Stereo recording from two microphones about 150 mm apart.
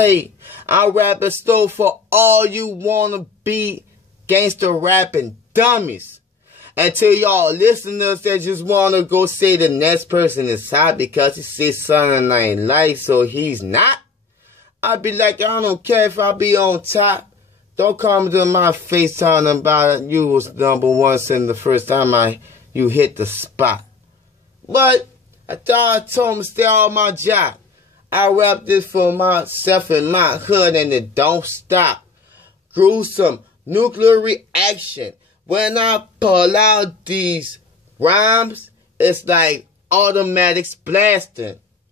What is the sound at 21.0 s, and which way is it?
Speech, 20° right (ahead or behind).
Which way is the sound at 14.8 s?
15° right (ahead or behind).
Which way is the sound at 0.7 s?
15° right (ahead or behind).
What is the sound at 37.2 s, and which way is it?
Speech, 10° right (ahead or behind).